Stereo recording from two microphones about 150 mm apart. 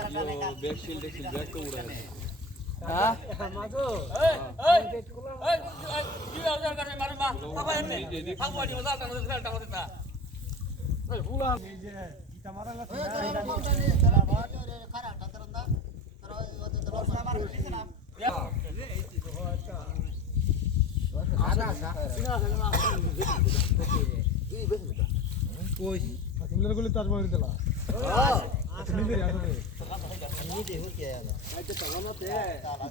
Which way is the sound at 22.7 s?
60° left (ahead or behind).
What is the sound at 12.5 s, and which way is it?
Speech, 30° right (ahead or behind).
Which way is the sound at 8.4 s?
20° right (ahead or behind).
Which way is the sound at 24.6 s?
15° left (ahead or behind).